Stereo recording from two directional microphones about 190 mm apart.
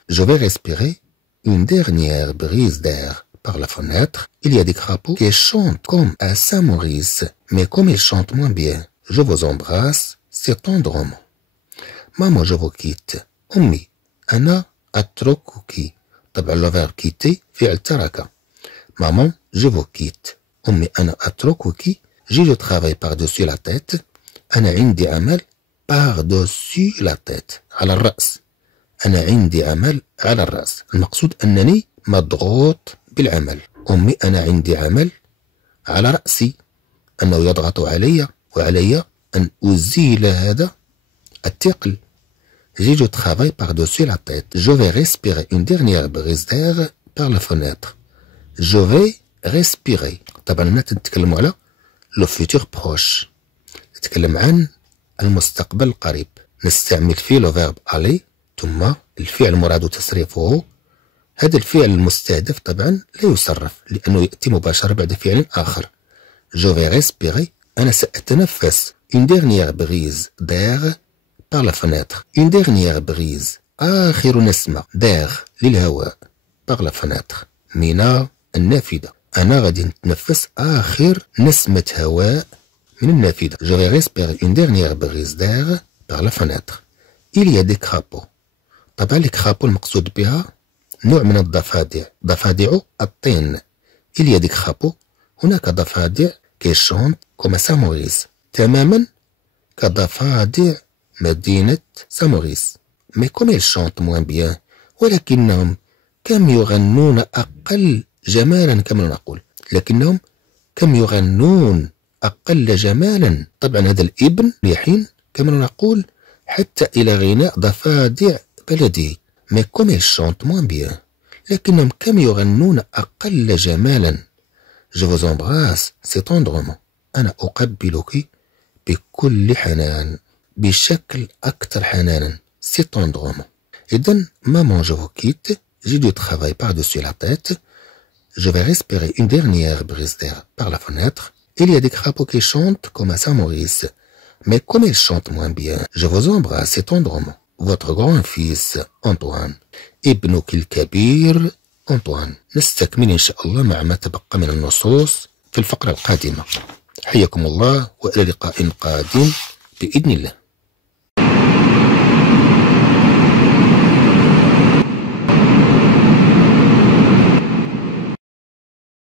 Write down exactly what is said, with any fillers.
Je vais respirer une dernière brise d'air par la fenêtre. Il y a des crapauds qui chantent comme à Saint-Maurice, mais comme ils chantent moins bien. Je vous embrasse si tendrement. Maman, je vous quitte. أمي أنا أتركك. طبعا le verbe quitter فعل ترك. Maman, je vous quitte. أمي أنا أتركك. J'ai le travail par-dessus la tête. أنا عندي عمل par-dessus la tête على الرأس. أنا عندي عمل على الرأس. المقصود أنني مضغوط بالعمل. أمي أنا عندي عمل على رأسي. أنه يضغط علي وعلي أن أزيل هذا الثقل. J'ai le travail par-dessus la tête. Je vais respirer une dernière brise d'air par la fenêtre. Je vais respirer. طبعا هنا نتكلم على le futur proche. نتكلم عن المستقبل القريب. نستعمل فيه le verbe aller ثم الفعل مراد تصريفه. هذا الفعل المستهدف طبعا لا يصرف لأنه يأتي مباشرة بعد فعل آخر. Je vais respirer. أنا سأتنفس une dernière brise d'air par la fenêtre. Une dernière brise. آخر نسمة d'air للهواء par la fenêtre. من النافذة. أنا غادي نتنفس آخر نسمة هواء من النافذة. Je vais respirer une dernière brise d'air par la fenêtre. Il y a des crapauds. طبعا les crapauds المقصود بها نوع من الضفادع. ضفادع الطين. Il y a des crapauds. هناك ضفادع كيشونت كما ساموريس. تماما كضفادع مدينة ساموريس. mais comme ils chantent moins bien. ولكنهم كم يغنون أقل جمالا كما نقول. لكنهم كم يغنون أقل جمالا. طبعا هذا الابن يحين كما نقول حتى إلى غناء ضفادع بلده. mais comme ils chantent moins bien. لكنهم كم يغنون أقل جمالا. Je vous embrasse si tendrement. أنا أقبلك بكل حنان. بشكل أكثر حنانا. si tendrement. إذن maman je vous quitte. J'ai du travail par-dessus la tête. Je vais respirer une dernière brise d'air par la fenêtre. Il y a des crapauds qui chantent comme à Saint-Maurice. Mais comme ils chantent moins bien, je vous embrasse tendrement. Votre grand-fils Antoine. ابنك الكبير أنطوان. نستكمل إن شاء الله مع ما تبقى من النصوص في الفقرة القادمة. حياكم الله وإلى لقاء قادم بإذن الله.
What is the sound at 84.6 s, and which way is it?
Speech, 50° left (ahead or behind).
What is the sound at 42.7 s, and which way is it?
Speech, 50° left (ahead or behind).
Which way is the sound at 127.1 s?
55° left (ahead or behind).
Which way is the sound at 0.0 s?
50° left (ahead or behind).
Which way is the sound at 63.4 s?
50° left (ahead or behind).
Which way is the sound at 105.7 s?
50° left (ahead or behind).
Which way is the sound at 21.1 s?
50° left (ahead or behind).